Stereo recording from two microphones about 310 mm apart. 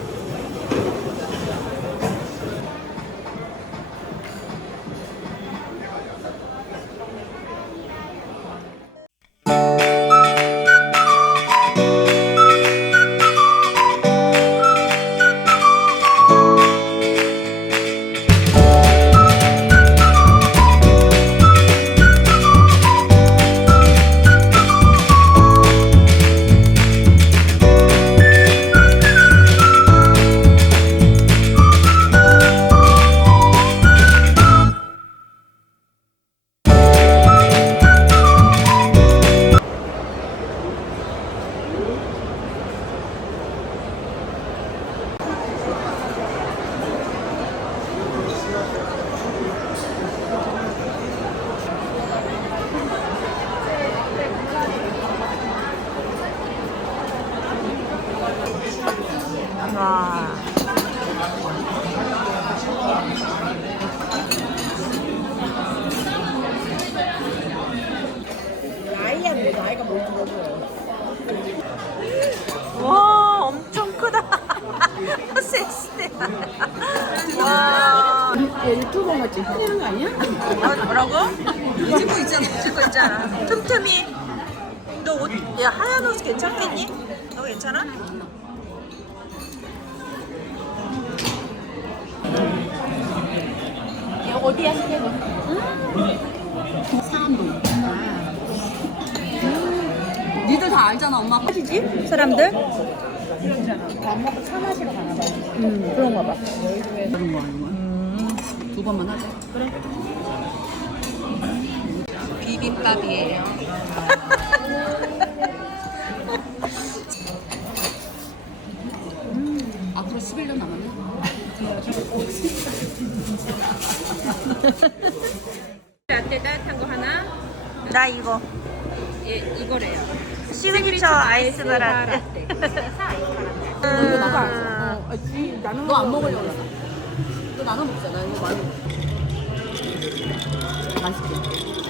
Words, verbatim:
와. 나이야 뭐 나이가 뭘 들어줘요. 와 엄청 크다. 섹시해. 와. 유튜버가 찍히는 거 아니야? 아, 뭐라고? 찍고 있잖아. 찍고 있잖아. 틈틈이. 너 옷, 야 하얀 옷 괜찮겠니? 너 괜찮아? 어디 하시게? 응? 사암동. 음. 니들 다 알잖아, 엄마. 하시지? 사람들? 그렇잖아. 밥 먹고 차 마시러 가나 봐. 음, 그런가 봐. 그런 거 아니면? 음. 두 번만 하자. 그래. 비빔밥이에요. 음. 앞으로 십일 년 남았네. 라떼 따뜻한 거 하나. 나 이거. 예, 이거래요. 시그니처 아이스 라떼. 음. 나도 알았어. 어, 나는 너 안 먹으려고 했어. 너 나눠 먹자. 나 이거 많이 먹어. 맛있게.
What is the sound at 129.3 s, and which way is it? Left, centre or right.
Speech, right.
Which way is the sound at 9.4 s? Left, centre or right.
Centre.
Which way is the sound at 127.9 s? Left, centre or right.
Centre.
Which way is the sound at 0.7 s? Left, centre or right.
Centre.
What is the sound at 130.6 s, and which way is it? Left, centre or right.
A woman's voice, centre.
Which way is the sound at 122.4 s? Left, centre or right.
Centre.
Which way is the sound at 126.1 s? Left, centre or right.
Right.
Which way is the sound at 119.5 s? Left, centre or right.
Left.